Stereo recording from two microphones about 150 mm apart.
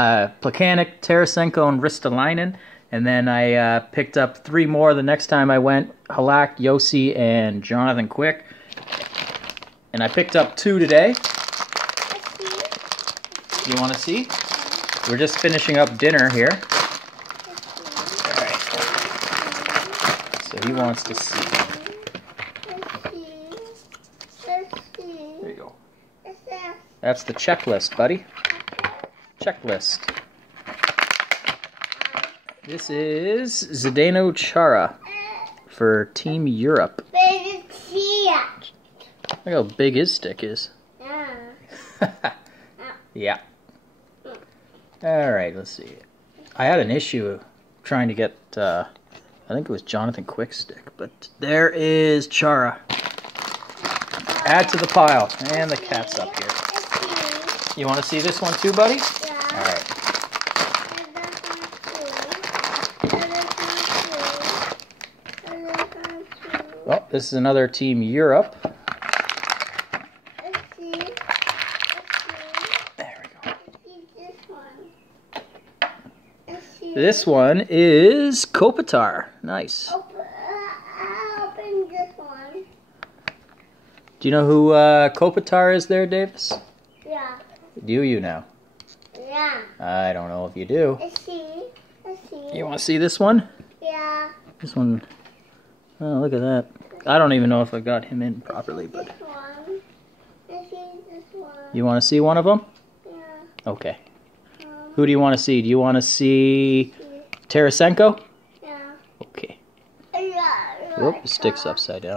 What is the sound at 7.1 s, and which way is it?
Speech, 20° right (ahead or behind).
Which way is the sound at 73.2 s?
80° right.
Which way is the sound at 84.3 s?
5° right (ahead or behind).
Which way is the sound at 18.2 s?
Centre (ahead or behind).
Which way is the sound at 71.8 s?
10° left (ahead or behind).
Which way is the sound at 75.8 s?
90° right.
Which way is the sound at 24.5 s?
50° right (ahead or behind).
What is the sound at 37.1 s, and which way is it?
Child singing, 40° right (ahead or behind).